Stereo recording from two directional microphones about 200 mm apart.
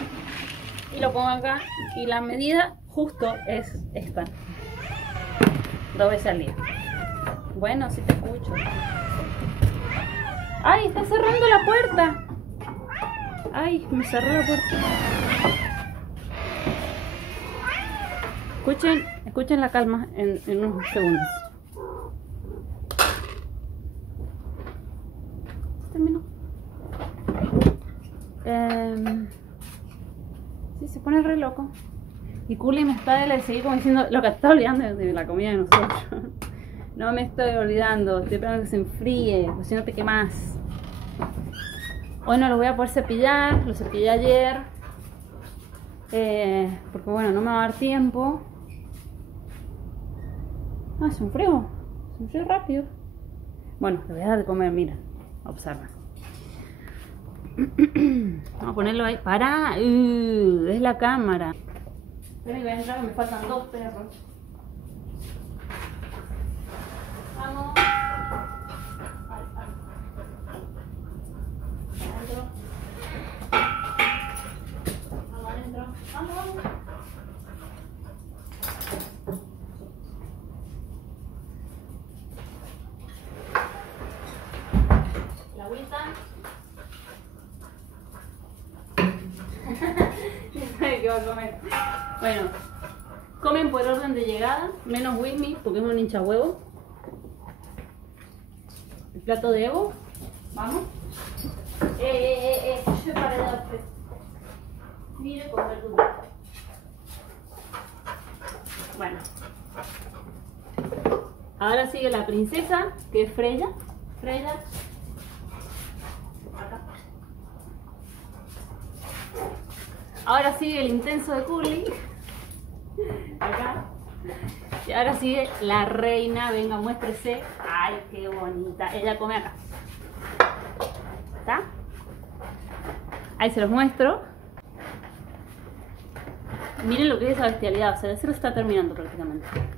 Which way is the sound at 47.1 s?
10° left (ahead or behind).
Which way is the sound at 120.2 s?
5° right (ahead or behind).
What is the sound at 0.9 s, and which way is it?
Speech, 5° left (ahead or behind).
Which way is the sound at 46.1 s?
10° left (ahead or behind).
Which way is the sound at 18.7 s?
10° right (ahead or behind).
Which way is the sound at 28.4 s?
10° left (ahead or behind).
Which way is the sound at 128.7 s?
5° left (ahead or behind).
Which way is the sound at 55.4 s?
10° right (ahead or behind).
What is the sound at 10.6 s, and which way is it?
Speech, centre (ahead or behind).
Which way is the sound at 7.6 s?
5° left (ahead or behind).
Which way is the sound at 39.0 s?
15° right (ahead or behind).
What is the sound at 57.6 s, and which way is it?
Speech, 5° right (ahead or behind).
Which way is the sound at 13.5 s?
5° left (ahead or behind).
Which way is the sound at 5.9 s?
5° left (ahead or behind).